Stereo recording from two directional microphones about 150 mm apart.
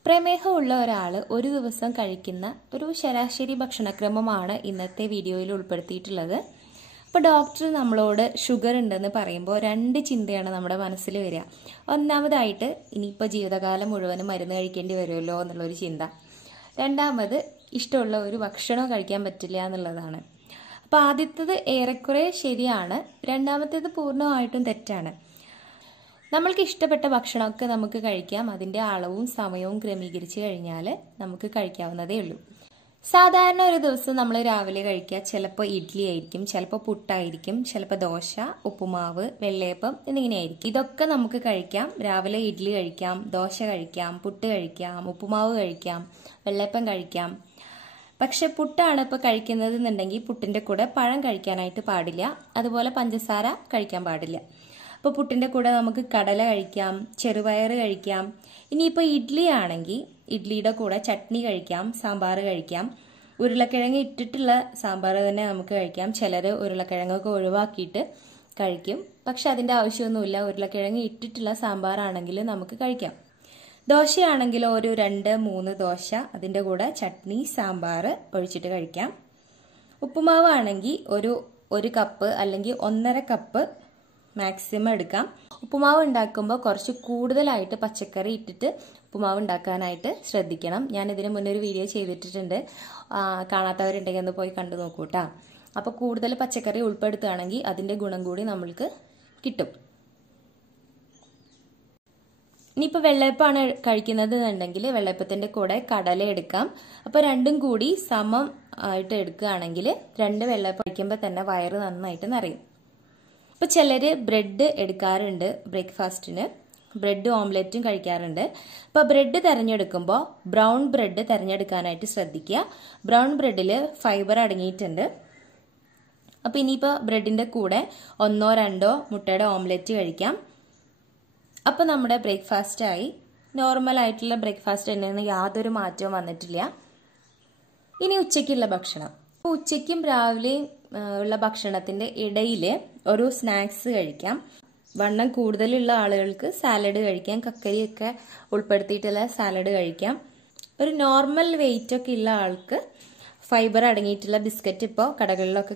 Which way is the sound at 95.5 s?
25° right (ahead or behind).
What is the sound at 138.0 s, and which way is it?
A woman's voice, 20° right (ahead or behind).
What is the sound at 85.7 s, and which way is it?
A woman's voice, 20° right (ahead or behind).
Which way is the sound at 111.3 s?
30° right (ahead or behind).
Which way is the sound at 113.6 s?
45° right (ahead or behind).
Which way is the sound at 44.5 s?
40° right (ahead or behind).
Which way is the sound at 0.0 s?
30° right (ahead or behind).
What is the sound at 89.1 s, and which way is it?
A woman's voice, 25° right (ahead or behind).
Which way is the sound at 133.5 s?
40° right (ahead or behind).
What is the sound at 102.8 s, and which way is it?
A woman's voice, 40° right (ahead or behind).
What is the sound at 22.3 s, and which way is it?
A woman's voice, 30° right (ahead or behind).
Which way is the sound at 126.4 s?
35° right (ahead or behind).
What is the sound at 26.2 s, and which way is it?
A woman's voice, 35° right (ahead or behind).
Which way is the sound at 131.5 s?
35° right (ahead or behind).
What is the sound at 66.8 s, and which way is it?
A woman's voice, 40° right (ahead or behind).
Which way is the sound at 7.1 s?
50° right (ahead or behind).